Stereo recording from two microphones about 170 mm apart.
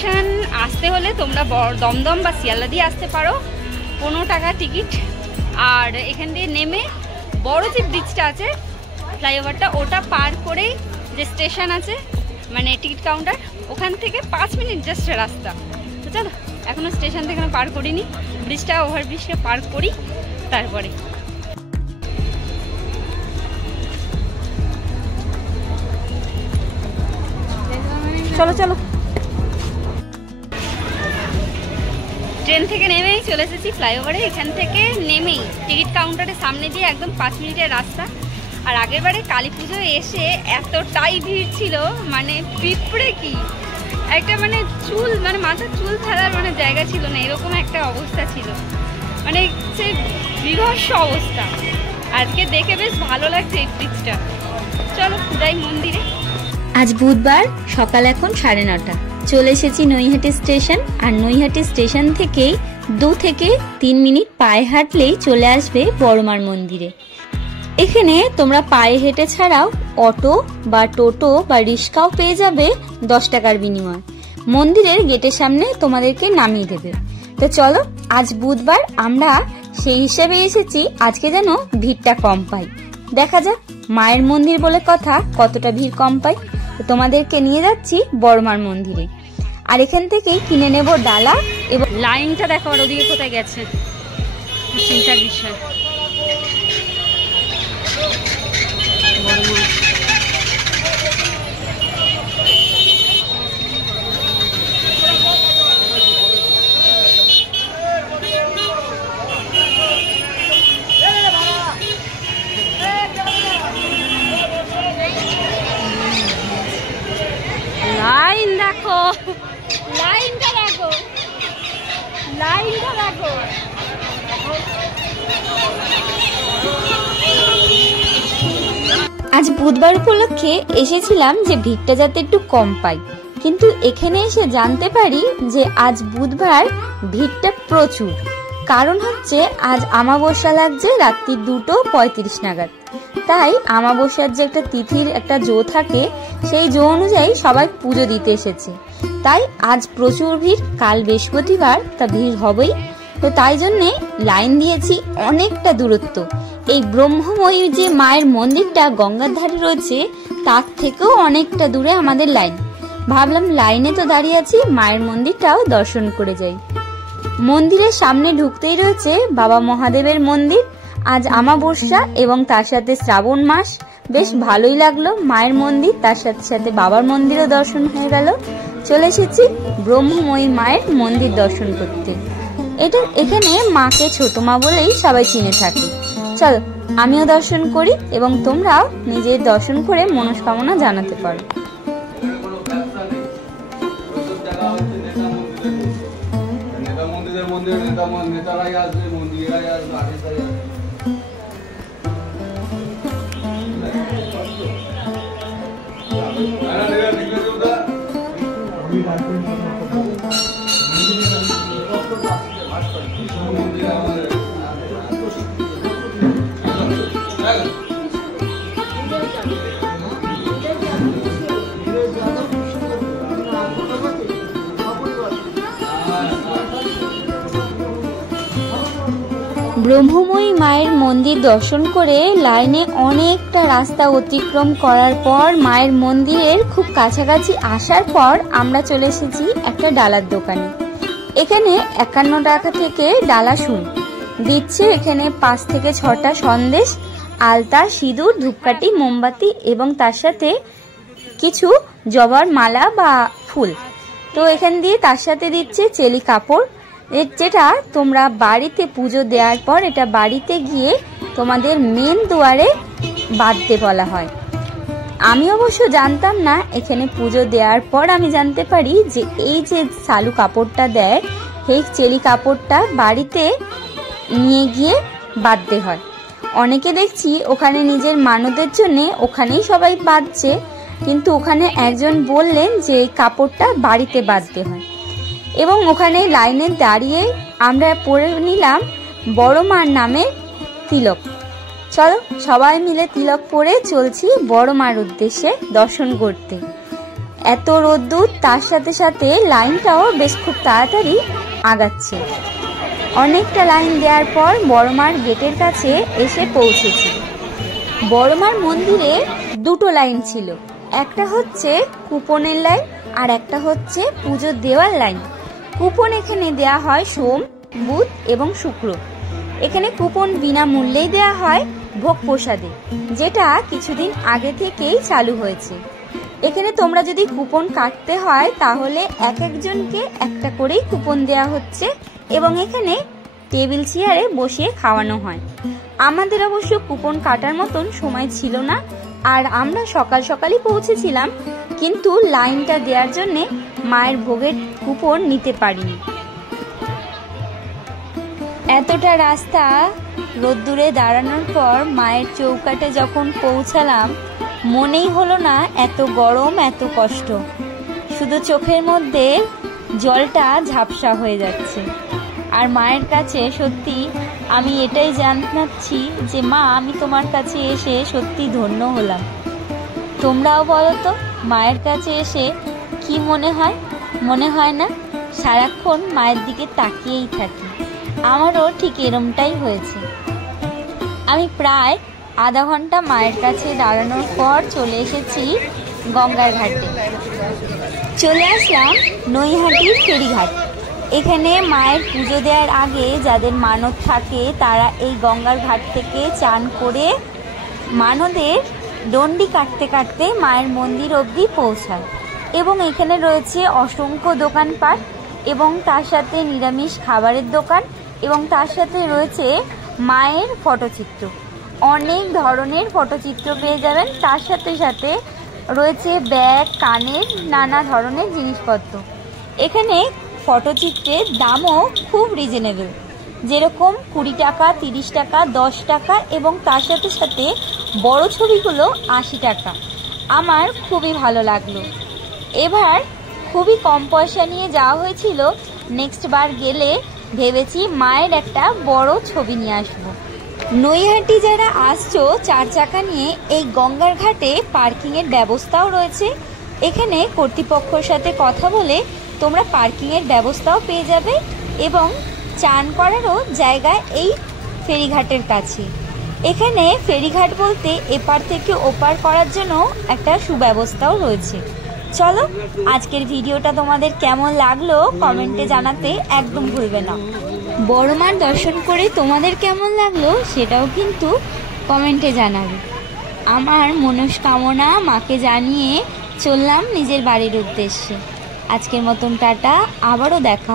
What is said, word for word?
আসতে হলে তোমরা দমদম বা শিয়ালদা দিয়ে আসতে পারো, পনেরো টাকা টিকিট। আর এখান দিয়ে নেমে বড় যে ব্রিজটা আছে ফ্লাইওভারটা, ওটা পার করেই যে স্টেশন আছে মানে টিকিট কাউন্টার, ওখান থেকে পাঁচ মিনিট জাস্ট রাস্তা। তো চলো এখনও স্টেশন থেকে পার করিনি, ব্রিজটা ওভার ব্রিজটা পার করি তারপরে। চলো চলো ট্রেন থেকে নেমেই চলে এসেছি ফ্লাইওভারে। এখান থেকে নেমেই টিকিট কাউন্টারের সামনে দিয়ে একদম পাঁচ মিনিটের রাস্তা। আর আগের বারে কালী পুজো এসে এতটাই ভিড় ছিল, মানে পিঁপড়ে কি একটা মানে চুল মানে মাথার চুল ফেলার মানে জায়গা ছিল না, এরকম একটা অবস্থা ছিল, মানে সে বিভৎস অবস্থা। আজকে দেখে বেশ ভালো লাগছে এই ব্রিজটা। চলো যাই মন্দিরে। আজ বুধবার সকাল এখন সাড়ে নটা, চলে এসেছি নৈহাটি স্টেশন। আর নৈহাটি স্টেশন থেকেই দু থেকে তিন মিনিট পায়ে হাঁটলেই চলে আসবে বড়মার মন্দিরে। এখানে তোমরা পায়ে হেঁটে ছাড়াও অটো বা টোটো বা রিক্সাও পেয়ে যাবে দশ টাকার বিনিময়। মন্দিরের গেটের সামনে তোমাদেরকে নামিয়ে দেবে। তো চলো, আজ বুধবার আমরা সেই হিসেবে এসেছি, আজকে যেন ভিড়টা কম পাই। দেখা যাক মায়ের মন্দির বলে কথা কতটা ভিড় কম পাই। তোমাদেরকে নিয়ে যাচ্ছি বড়মার মন্দিরে। আর এখান থেকেই কিনে নেব ডালা। এবং লাইনটা দেখো আর ওদিকে কোথায় গেছে, চিন্তার বিষয়। লাইন দেখো, লাইনটা দেখো, লাইনটা দেখো। আজ বুধবার উপলক্ষে এসেছিলাম যে ভিড়টা যাতে একটু কম পাই, কিন্তু এখানে এসে জানতে পারি যে আজ বুধবার ভিড়টা প্রচুর। কারণ হচ্ছে আজ আমাবস্যা লাগছে রাত্রি দুটো পঁয়ত্রিশ নাগাদ। তাই আমাবস্যার যে একটা তিথির একটা জো থাকে, সেই জো অনুযায়ী সবাই পুজো দিতে এসেছে। তাই আজ প্রচুর ভিড়, কাল বৃহস্পতিবার তা ভিড় হবেই। তো তাই জন্যে লাইন দিয়েছি অনেকটা দূরত্ব। এই ব্রহ্মময়ী যে মায়ের মন্দিরটা গঙ্গার ধারে রয়েছে, তার থেকেও অনেকটা দূরে আমাদের লাইন। ভাবলাম লাইনে তো দাঁড়িয়ে আছি, মায়ের মন্দিরটাও দর্শন করে যাই। মন্দিরের সামনে ঢুকতেই রয়েছে বাবা মহাদেবের মন্দির। আজ আমাবস্যা এবং তার সাথে শ্রাবণ মাস, বেশ ভালোই লাগলো। মায়ের মন্দির তার সাথে সাথে বাবার মন্দিরও দর্শন হয়ে গেল। চলে এসেছি ব্রহ্মময়ী মায়ের মন্দির দর্শন করতে। এটা এখানে মাকে ছোট মা বলেই সবাই চিনে থাকে। চলো আমিও দর্শন করি এবং তোমরাও নিজের দর্শন করে মনস্কামনা জানাতে পারো। ব্রহ্মময়ী মায়ের মন্দির দর্শন করে লাইনে অনেকটা রাস্তা অতিক্রম করার পর মায়ের মন্দিরের খুব কাছাকাছি আসার পর আমরা চলে এসেছি একটা ডালার দোকানে। এখানে একান্ন টাকা থেকে ডালা শুরু, দিচ্ছে এখানে পাঁচ থেকে ছটা সন্দেশ, আলতা, সিঁদুর, ধূপকাঠি, মোমবাতি এবং তার সাথে কিছু জবার মালা বা ফুল। তো এখান দিয়ে তার সাথে দিচ্ছে চেলি কাপড়, যেটা তোমরা বাড়িতে পুজো দেওয়ার পর এটা বাড়িতে গিয়ে তোমাদের মেন দুয়ারে বাঁধতে বলা হয়। আমি অবশ্য জানতাম না, এখানে পুজো দেওয়ার পর আমি জানতে পারি যে এই যে শালু কাপড়টা দেয়, এই চেলি কাপড়টা বাড়িতে নিয়ে গিয়ে বাঁধতে হয়। অনেকে দেখছি ওখানে নিজের মানতের জন্য ওখানেই সবাই বাঁধছে, কিন্তু ওখানে একজন বললেন যে কাপড়টা বাড়িতে বাঁধতে হয়। এবং ওখানে লাইনে দাঁড়িয়ে আমরা পরে নিলাম বড় মার নামে তিলক। চলো সবাই মিলে তিলক পরে চলছি বড় মার উদ্দেশ্যে দর্শন করতে। এত রোদ্দুর, তার সাথে সাথে লাইনটাও বেশ খুব তাড়াতাড়ি আগাচ্ছে। অনেকটা লাইন দেওয়ার পর বড় মার গেটের কাছে এসে পৌঁছেছি। বড় মার মন্দিরে দুটো লাইন ছিল, একটা হচ্ছে কুপনের লাইন আর একটা হচ্ছে পুজো দেওয়ার লাইন। কুপন এখানে দেয়া হয় সোম, বুধ এবং শুক্র। এখানে কুপন বিনামূল্যেই দেয়া হয় ভোগ প্রসাদে, যেটা কিছুদিন আগে থেকেই চালু হয়েছে। এখানে তোমরা যদি কুপন কাটতে হয় তাহলে এক একজনকে একটা করেই কুপন দেয়া হচ্ছে এবং এখানে টেবিল চেয়ারে বসিয়ে খাওয়ানো হয়। আমাদের অবশ্য কুপন কাটার মতন সময় ছিল না, আর আমরা সকাল সকালই পৌঁছেছিলাম, কিন্তু লাইনটা দেওয়ার জন্য মায়ের ভোগের কুপন নিতে পারিনি। এতটা রাস্তা রোদ্দুরে দাঁড়ানোর পর মায়ের চৌকাটে যখন পৌঁছালাম, মনেই হলো না এত গরম, এত কষ্ট, শুধু চোখের মধ্যে জলটা ঝাপসা হয়ে যাচ্ছে। আর মায়ের কাছে সত্যি আমি এটাই জানাচ্ছি যে মা, আমি তোমার কাছে এসে সত্যি ধন্য হলাম। তোমরাও বলো তো, মায়ের কাছে এসে কি মনে হয়? মনে হয় না সারাক্ষণ মায়ের দিকে তাকিয়েই থাকি? আমারও ঠিক এরমটাই হয়েছে। আমি প্রায় আধা ঘন্টা মায়ের কাছে দাঁড়ানোর পর চলে এসেছি গঙ্গার ঘাটে। চলে আসলাম নৈহাটির ফেরিঘাট। এখানে মায়ের পুজো দেওয়ার আগে যাদের মানত থাকে তারা এই গঙ্গার ঘাট থেকে চান করে মানদের ডন্ডি কাটতে কাটতে মায়ের মন্দির অবধি পৌঁছায়। এবং এখানে রয়েছে অসংখ্য দোকানপাট এবং তার সাথে নিরামিষ খাবারের দোকান এবং তার সাথে রয়েছে মায়ের ফটোচিত্র। অনেক ধরনের ফটোচিত্র পেয়ে যাবেন। তার সাথে সাথে রয়েছে ব্যাগ, কানের, নানা ধরনের জিনিসপত্র। এখানে ফটোচিত্রের দামও খুব রিজনেবল, যেরকম কুড়ি টাকা, তিরিশ টাকা, দশ টাকা এবং তার সাথে সাথে বড় ছবিগুলো আশি টাকা। আমার খুবই ভালো লাগলো। এবার খুবই কম পয়সা নিয়ে যাওয়া হয়েছিল। নেক্সট বার গেলে ভেবেছি মায়ের একটা বড় ছবি নিয়ে আসবো। নৈহাটি যারা আসছো চার চাকা নিয়ে, এই গঙ্গার ঘাটে পার্কিংয়ের ব্যবস্থাও রয়েছে। এখানে কর্তৃপক্ষের সাথে কথা বলে তোমরা পার্কিংয়ের ব্যবস্থাও পেয়ে যাবে এবং চান করারও জায়গা এই ফেরিঘাটের কাছে। এখানে ফেরিঘাট বলতে এপার থেকে ওপার করার জন্য একটা সুব্যবস্থাও রয়েছে। চলো, আজকের ভিডিওটা তোমাদের কেমন লাগলো কমেন্টে জানাতে একদম ভুলবে না। বড় মার দর্শন করে তোমাদের কেমন লাগলো সেটাও কিন্তু কমেন্টে জানাবে। আমার মনস্কামনা মাকে জানিয়ে চললাম নিজের বাড়ির উদ্দেশ্যে। আজকের মতন টাটা, আবারও দেখা।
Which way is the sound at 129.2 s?
40° right (ahead or behind).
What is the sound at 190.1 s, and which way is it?
A woman's voice, 5° right (ahead or behind).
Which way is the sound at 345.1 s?
15° right (ahead or behind).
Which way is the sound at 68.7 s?
35° right (ahead or behind).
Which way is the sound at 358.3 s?
45° right (ahead or behind).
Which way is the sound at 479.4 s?
50° right (ahead or behind).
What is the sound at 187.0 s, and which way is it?
Speech, 25° right (ahead or behind).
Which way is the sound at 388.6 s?
20° right (ahead or behind).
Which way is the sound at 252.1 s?
15° right (ahead or behind).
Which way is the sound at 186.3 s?
20° right (ahead or behind).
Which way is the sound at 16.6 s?
10° right (ahead or behind).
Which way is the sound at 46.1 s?
Centre (ahead or behind).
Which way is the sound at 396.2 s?
35° right (ahead or behind).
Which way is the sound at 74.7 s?
25° right (ahead or behind).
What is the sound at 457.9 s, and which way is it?
A woman's voice, 40° right (ahead or behind).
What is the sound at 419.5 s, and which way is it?
A woman's voice, 30° right (ahead or behind).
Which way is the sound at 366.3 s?
40° right (ahead or behind).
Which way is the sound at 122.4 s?
15° left (ahead or behind).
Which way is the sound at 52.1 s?
Centre (ahead or behind).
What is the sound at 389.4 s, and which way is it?
A woman's voice, 40° right (ahead or behind).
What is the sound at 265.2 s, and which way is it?
A woman's voice, 20° right (ahead or behind).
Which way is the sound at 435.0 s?
20° right (ahead or behind).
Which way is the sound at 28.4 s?
10° right (ahead or behind).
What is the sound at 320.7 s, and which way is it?
A woman's voice, 20° right (ahead or behind).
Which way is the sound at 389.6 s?
55° right (ahead or behind).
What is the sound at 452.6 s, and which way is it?
A woman's voice, 40° right (ahead or behind).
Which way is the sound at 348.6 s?
50° right (ahead or behind).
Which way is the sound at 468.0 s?
55° right (ahead or behind).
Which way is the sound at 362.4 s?
45° right (ahead or behind).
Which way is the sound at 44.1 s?
5° left (ahead or behind).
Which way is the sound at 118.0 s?
15° left (ahead or behind).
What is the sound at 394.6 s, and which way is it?
A woman's voice, 20° right (ahead or behind).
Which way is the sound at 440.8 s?
50° right (ahead or behind).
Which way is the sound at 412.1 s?
25° right (ahead or behind).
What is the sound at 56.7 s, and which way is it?
Speech, 65° right (ahead or behind).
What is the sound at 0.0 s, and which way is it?
Speech, centre (ahead or behind).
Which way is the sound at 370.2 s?
30° right (ahead or behind).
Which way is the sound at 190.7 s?
20° right (ahead or behind).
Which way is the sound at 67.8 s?
40° right (ahead or behind).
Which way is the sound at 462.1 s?
35° right (ahead or behind).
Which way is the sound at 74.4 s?
10° right (ahead or behind).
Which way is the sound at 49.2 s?
Centre (ahead or behind).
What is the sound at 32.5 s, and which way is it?
A woman's voice, 5° left (ahead or behind).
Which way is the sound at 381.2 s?
30° right (ahead or behind).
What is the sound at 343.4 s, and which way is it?
Music, 15° right (ahead or behind).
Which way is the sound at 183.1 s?
20° right (ahead or behind).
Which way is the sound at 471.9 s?
50° right (ahead or behind).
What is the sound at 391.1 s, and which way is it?
A woman's voice, 45° right (ahead or behind).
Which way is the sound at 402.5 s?
25° right (ahead or behind).